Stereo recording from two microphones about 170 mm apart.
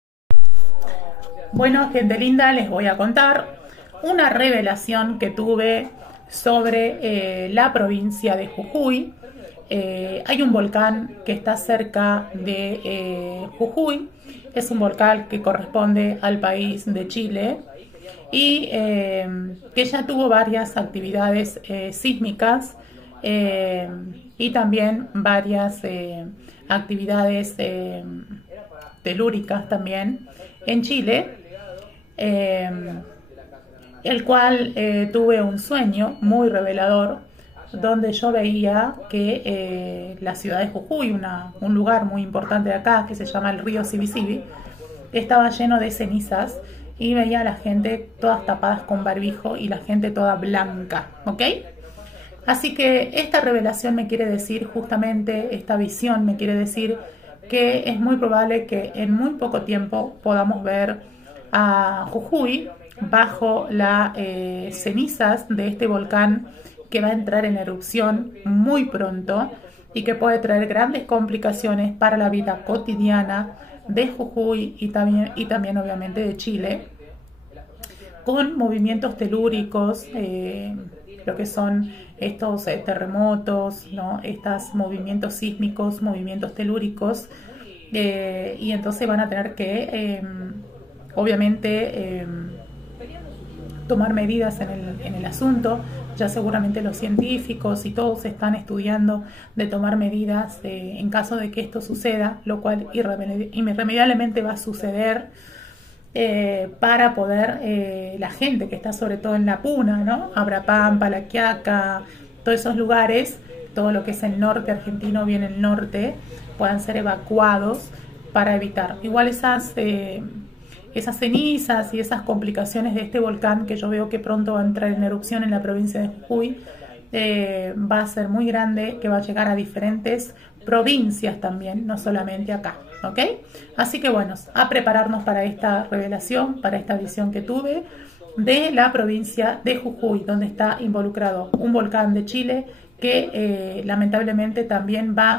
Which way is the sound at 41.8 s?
Centre (ahead or behind).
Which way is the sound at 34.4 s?
10° left (ahead or behind).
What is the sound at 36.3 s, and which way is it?
A woman's voice, 10° left (ahead or behind).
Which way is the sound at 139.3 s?
15° left (ahead or behind).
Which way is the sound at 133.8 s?
15° left (ahead or behind).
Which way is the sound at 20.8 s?
5° left (ahead or behind).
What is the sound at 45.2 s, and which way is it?
Speech, 15° left (ahead or behind).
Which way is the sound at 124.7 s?
10° left (ahead or behind).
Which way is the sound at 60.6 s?
5° left (ahead or behind).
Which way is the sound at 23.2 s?
10° left (ahead or behind).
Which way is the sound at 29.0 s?
10° left (ahead or behind).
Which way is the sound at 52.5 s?
15° left (ahead or behind).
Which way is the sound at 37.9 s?
15° left (ahead or behind).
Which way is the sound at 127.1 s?
15° left (ahead or behind).